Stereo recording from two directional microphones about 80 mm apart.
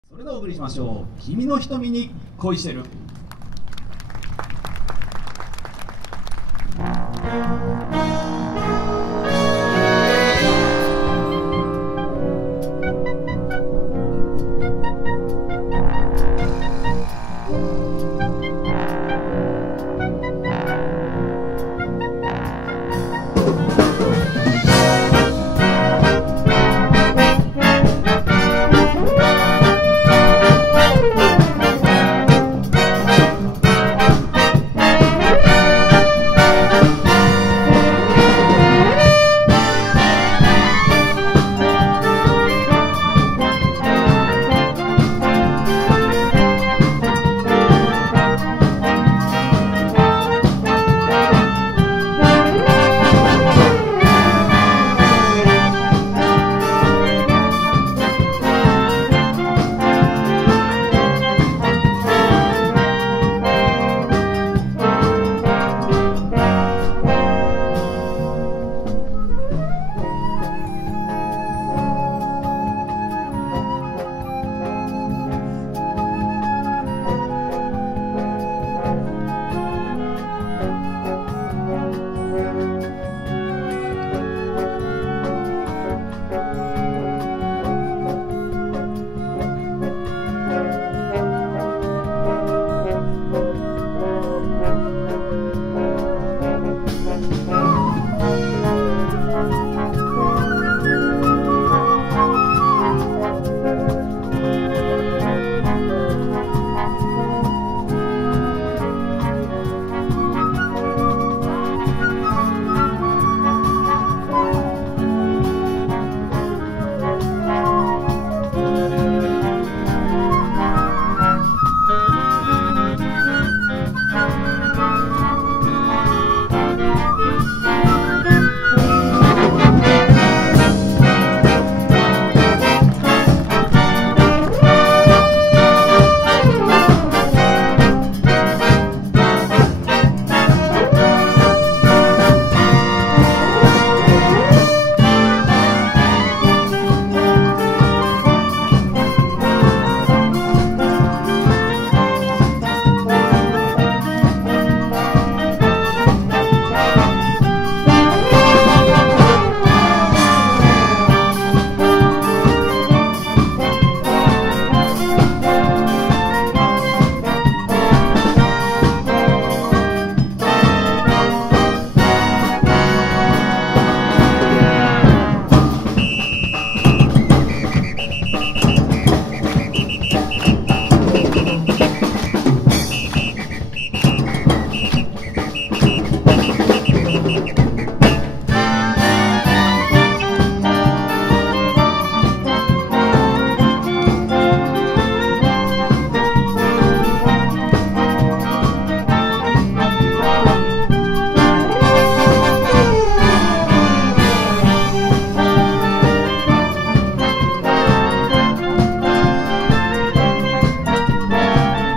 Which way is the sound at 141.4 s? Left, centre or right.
Left.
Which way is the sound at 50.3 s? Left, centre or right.
Centre.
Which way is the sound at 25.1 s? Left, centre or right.
Centre.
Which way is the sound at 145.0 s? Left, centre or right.
Centre.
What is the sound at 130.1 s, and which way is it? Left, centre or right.
Music, centre.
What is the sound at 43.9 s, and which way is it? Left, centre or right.
Music, centre.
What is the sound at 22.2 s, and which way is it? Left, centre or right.
Music, centre.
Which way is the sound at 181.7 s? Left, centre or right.
Centre.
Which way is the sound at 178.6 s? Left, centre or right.
Left.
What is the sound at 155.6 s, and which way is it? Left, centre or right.
Music, centre.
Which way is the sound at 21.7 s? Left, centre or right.
Centre.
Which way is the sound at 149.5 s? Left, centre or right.
Left.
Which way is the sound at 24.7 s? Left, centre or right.
Left.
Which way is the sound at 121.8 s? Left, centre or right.
Centre.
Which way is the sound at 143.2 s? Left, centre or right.
Left.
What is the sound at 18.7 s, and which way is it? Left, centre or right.
Music, right.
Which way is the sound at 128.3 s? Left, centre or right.
Centre.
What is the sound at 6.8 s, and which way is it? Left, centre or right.
Music, right.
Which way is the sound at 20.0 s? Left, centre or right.
Centre.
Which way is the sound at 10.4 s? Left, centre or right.
Right.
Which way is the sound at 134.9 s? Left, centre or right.
Centre.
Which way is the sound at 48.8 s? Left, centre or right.
Centre.